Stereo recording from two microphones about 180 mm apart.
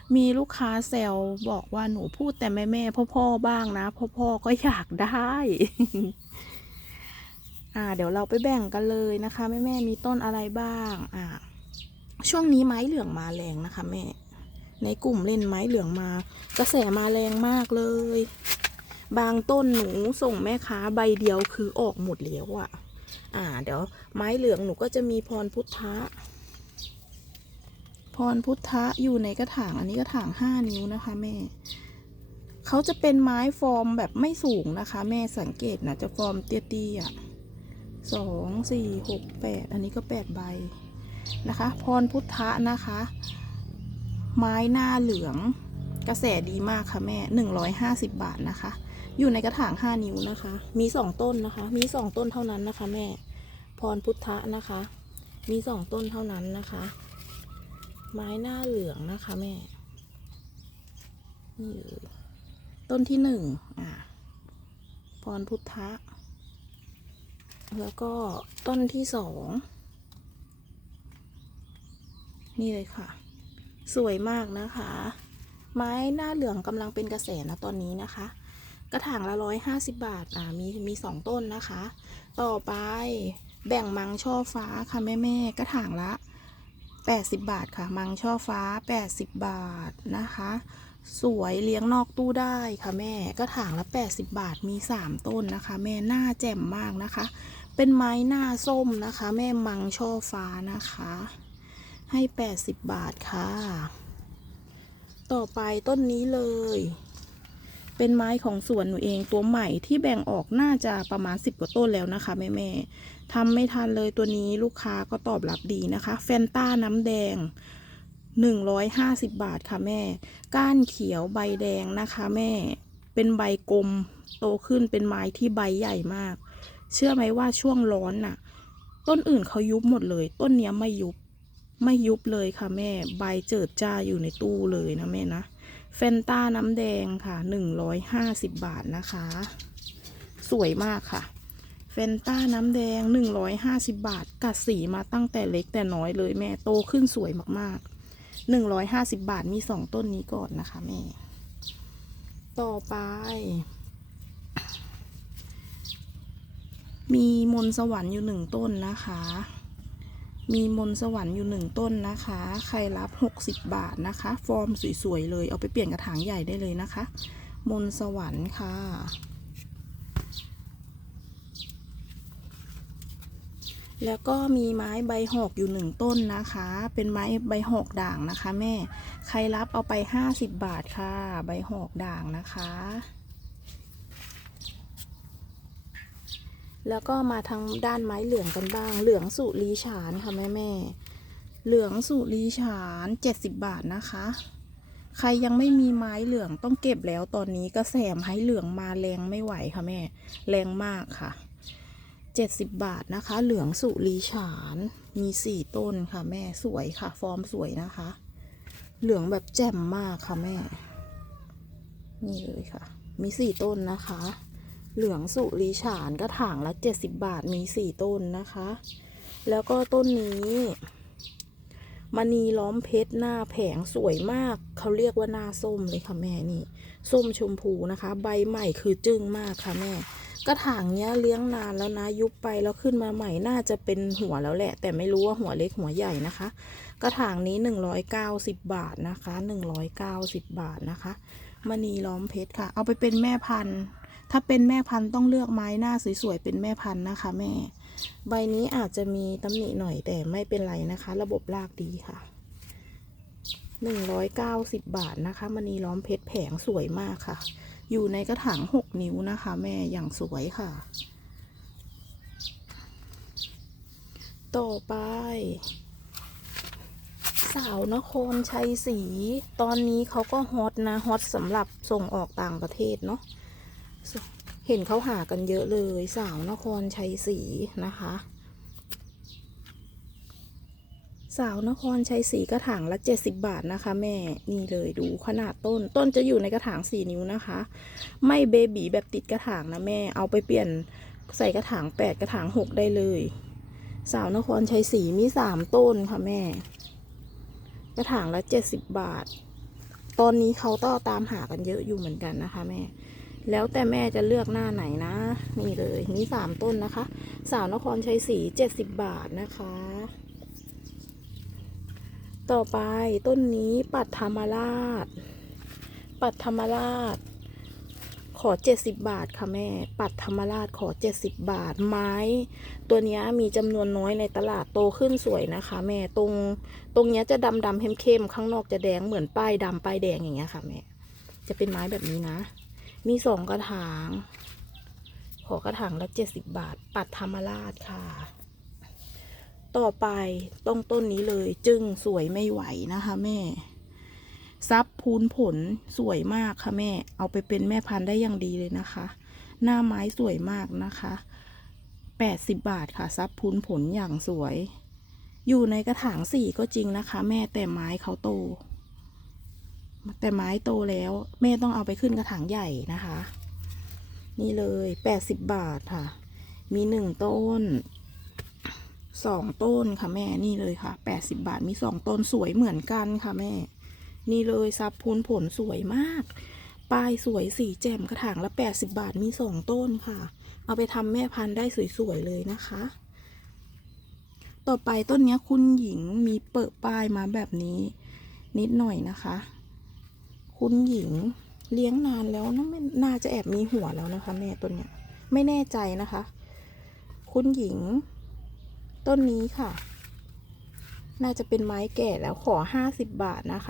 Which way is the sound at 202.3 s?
10° left (ahead or behind).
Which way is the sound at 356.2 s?
10° left (ahead or behind).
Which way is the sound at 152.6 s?
20° left (ahead or behind).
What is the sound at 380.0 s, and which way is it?
A woman's voice, 35° left (ahead or behind).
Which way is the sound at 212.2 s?
15° left (ahead or behind).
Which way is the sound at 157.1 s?
20° left (ahead or behind).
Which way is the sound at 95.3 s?
15° left (ahead or behind).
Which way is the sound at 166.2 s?
15° left (ahead or behind).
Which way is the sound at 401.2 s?
20° left (ahead or behind).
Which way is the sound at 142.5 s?
10° left (ahead or behind).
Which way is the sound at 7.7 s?
10° left (ahead or behind).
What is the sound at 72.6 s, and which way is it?
Speech, 15° left (ahead or behind).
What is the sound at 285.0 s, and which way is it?
Speech, 10° left (ahead or behind).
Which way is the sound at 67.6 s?
10° left (ahead or behind).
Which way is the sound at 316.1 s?
5° left (ahead or behind).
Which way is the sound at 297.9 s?
10° left (ahead or behind).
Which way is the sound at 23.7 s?
15° left (ahead or behind).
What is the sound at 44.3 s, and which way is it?
Speech, 20° left (ahead or behind).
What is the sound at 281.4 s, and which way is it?
A woman's voice, 10° left (ahead or behind).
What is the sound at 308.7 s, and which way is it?
Speech, 10° left (ahead or behind).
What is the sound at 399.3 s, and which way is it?
Speech, 15° left (ahead or behind).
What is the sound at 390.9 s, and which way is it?
Speech, 15° left (ahead or behind).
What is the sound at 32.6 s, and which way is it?
Speech, 15° left (ahead or behind).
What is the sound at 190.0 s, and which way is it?
A woman's voice, 25° left (ahead or behind).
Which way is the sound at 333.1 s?
10° left (ahead or behind).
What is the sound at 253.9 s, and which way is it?
Speech, 10° left (ahead or behind).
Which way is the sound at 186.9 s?
10° left (ahead or behind).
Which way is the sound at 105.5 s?
20° left (ahead or behind).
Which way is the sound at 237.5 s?
10° left (ahead or behind).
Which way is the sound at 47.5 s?
15° left (ahead or behind).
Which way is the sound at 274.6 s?
15° left (ahead or behind).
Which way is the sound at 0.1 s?
Centre (ahead or behind).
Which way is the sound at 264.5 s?
20° left (ahead or behind).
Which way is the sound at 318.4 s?
10° left (ahead or behind).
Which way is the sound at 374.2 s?
10° left (ahead or behind).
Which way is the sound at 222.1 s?
10° left (ahead or behind).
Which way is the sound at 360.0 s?
15° left (ahead or behind).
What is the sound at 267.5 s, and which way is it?
A woman's voice, 30° left (ahead or behind).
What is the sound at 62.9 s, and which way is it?
A woman's voice, 20° left (ahead or behind).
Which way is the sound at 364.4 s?
10° left (ahead or behind).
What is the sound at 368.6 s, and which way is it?
Speech, 25° left (ahead or behind).